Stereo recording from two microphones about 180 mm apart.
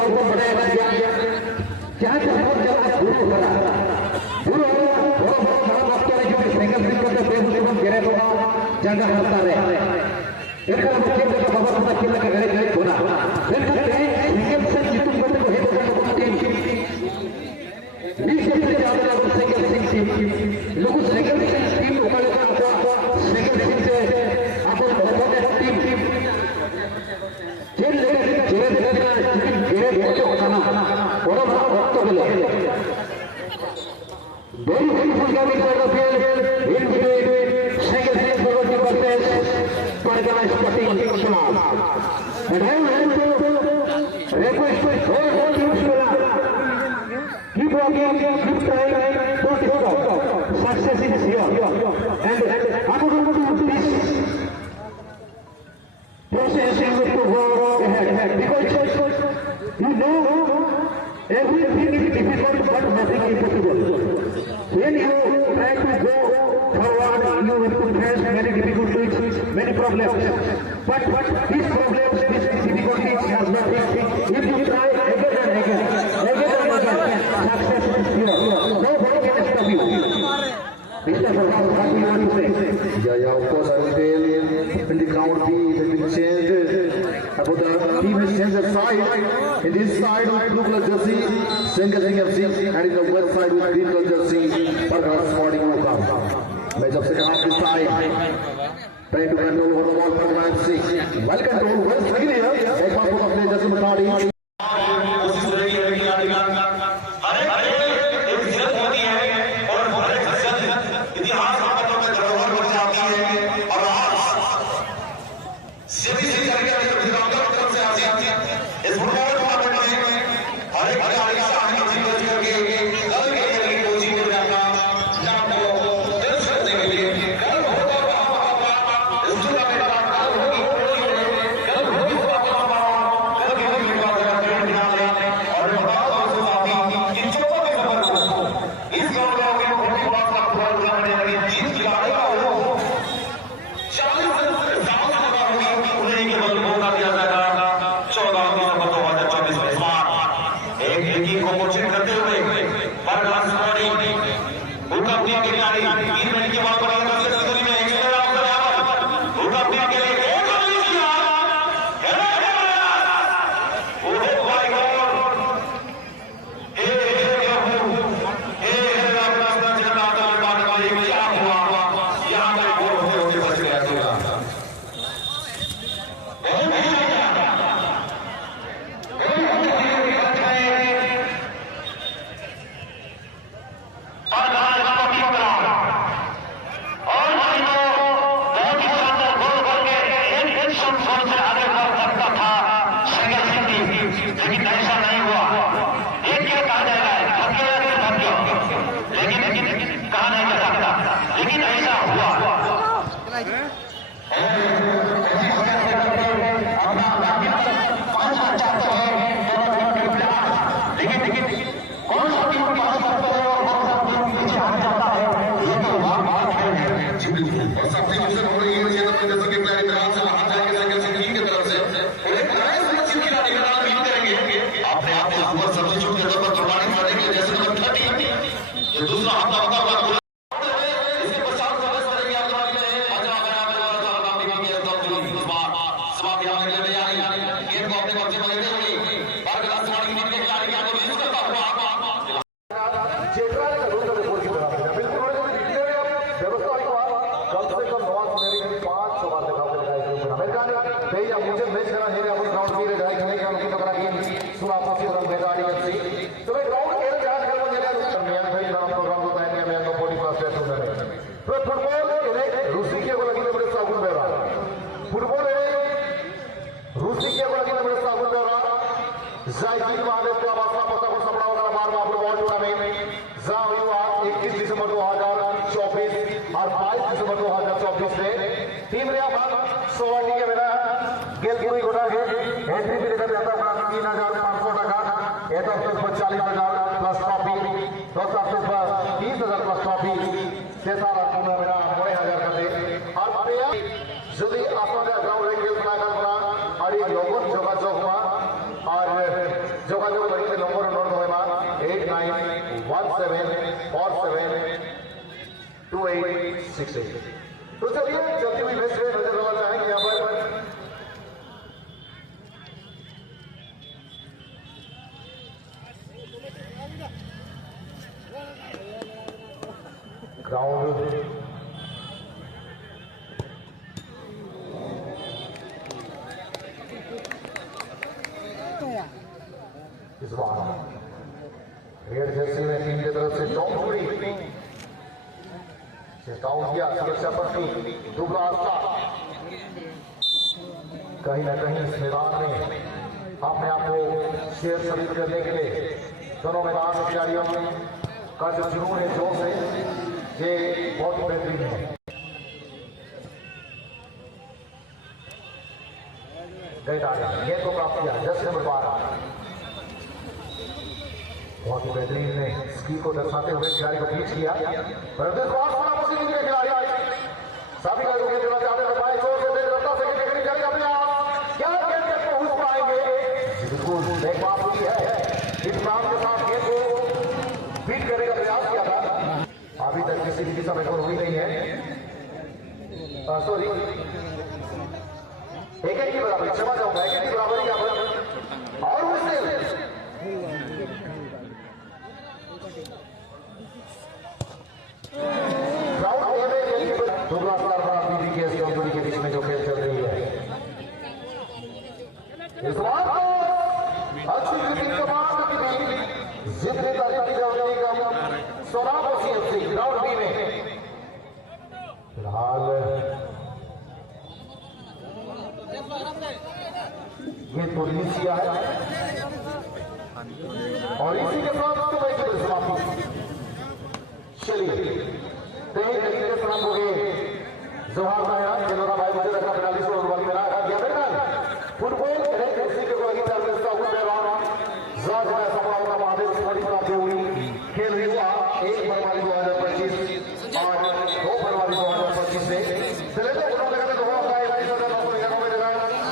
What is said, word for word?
jangan hartare ekala bukti kita bawa kita kila ke gare gare bona ekate single set jitu bate ko head ka ko team ni se jawab ko single team logo single team ukale ka apa single team se apo opponent team jel le jel le jel le ko kana boro boro ভক্ত বলে very beautiful game for the field in between second team forward versus Pargana Sporting Club. And I want to request for all teams to keep working, keep trying, don't stop. Success is here. And I want to this process is to go ahead because you know everything is difficult but nothing is impossible. When you try to go forward, you will face many difficulties, many problems. But, but these problems, these difficulties has nothing. If you try again and again, again and again, success is here. Nobody can stop you. Mister Farhan, what do you want to say? Yeah, yeah, of course I will tell you. When the ground has been changed, about the team has changed the side. In this side with blue color jersey, Sengasing F C, and in the west side with green color jersey, Pargana Sporting Club. Match of second half this side. Trying to control over the ball, Pargana F C. Well controlled, well second here. Take off of the jersey Matadi. इक्कीस दिसंबर दो हजार चौबीस और बाईस दिसंबर दो हजार चौबीस में टीम रे सोवाटी के बेला गेलपुरी गोटा है एंट्री भी देखा जाता है तीन हजार पाँच सौ टका एक अवसर पर चालीस हजार प्लस ट्रॉफी दस अवसर पर तीस हजार प्लस ट्रॉफी छह साल पूर्ण मेरा मोड़े हजार का दे और যদি আপনাদের গ্রাউন্ড রেঞ্জের খেলাঘাট করা আর এই লগন যোগাযোগ হওয়া আর যোগাযোগ করিতে নম্বর নোট হওয়া eight nine one seven four seven to eight six eight. तो चलिए चलती हुई मैच में नजर डालना चाहेंगे यहाँ पर ग्राउंड इस बार रेड जर्सी में टीम की तरफ से चौंकड़ी से डाउन किया सुरक्षा पट्टी दुबला आस्था कहीं ना कहीं इस मैदान में अपने आप को शेयर साबित करने के लिए दोनों मैदान में खिलाड़ियों का जो जुनून है जोश है ये बहुत बेहतरीन है। ये तो प्राप्त किया दस नंबर बारह बहुत ही बेहतरीन ने स्की को दर्शाते हुए खिलाड़ी को पीछ किया परंतु खिलाड़ी सभी का देना चाहते हैं बाएं जोर से तेज रफ्तार से टेक्निक करेंगे अपने आप क्या गेंद तक पहुंच पाएंगे बिल्कुल एक बात हुई है इस नाम के साथ गेंद को बीट करने का प्रयास किया था अभी तक किसी भी दिशा में गोल हुई नहीं है सॉरी एक एक की बराबरी क्षमा चाहूंगा एक एक की बराबरी यहाँ पर और उससे के बीच में जो खेल चल रही है इस बार अच्छी जितनी तारीखी सोनापोसी एफसी ग्राउंड बी में फिलहाल ये तो रिलीज किया है और इसी के साथ समाप्ति चलिए तेईस तरीके से हम हो गए जोहार भाई जिन्होंने भाई मुझे रखा पैंतालीस ओवर वाली मेरा दिया बेटा फुटबॉल एक इसी के लगी था इसका उस दौरान जाज में सफल होना महादेव से बड़ी प्राप्ति हुई खेल हुआ एक फरवरी दो हजार पच्चीस और दो फरवरी दो हजार पच्चीस से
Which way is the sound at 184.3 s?
45° left (ahead or behind).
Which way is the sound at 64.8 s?
55° right (ahead or behind).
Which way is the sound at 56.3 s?
45° right (ahead or behind).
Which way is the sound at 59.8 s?
50° right (ahead or behind).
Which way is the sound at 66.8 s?
50° right (ahead or behind).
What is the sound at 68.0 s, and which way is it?
Speech, 50° right (ahead or behind).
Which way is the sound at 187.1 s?
45° left (ahead or behind).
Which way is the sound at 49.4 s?
45° right (ahead or behind).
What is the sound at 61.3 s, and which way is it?
Speech, 50° right (ahead or behind).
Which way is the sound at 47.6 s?
45° right (ahead or behind).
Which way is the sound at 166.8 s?
45° left (ahead or behind).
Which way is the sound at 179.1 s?
80° left.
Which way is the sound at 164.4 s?
45° left (ahead or behind).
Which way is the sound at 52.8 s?
45° right (ahead or behind).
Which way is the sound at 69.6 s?
50° right (ahead or behind).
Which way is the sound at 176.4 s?
75° left (ahead or behind).